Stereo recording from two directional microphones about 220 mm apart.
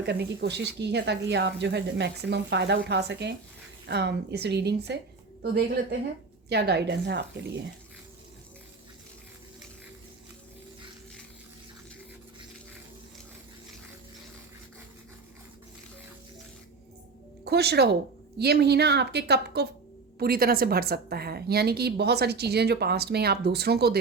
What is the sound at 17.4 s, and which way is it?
A woman's voice, 45° right (ahead or behind).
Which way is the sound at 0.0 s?
50° right (ahead or behind).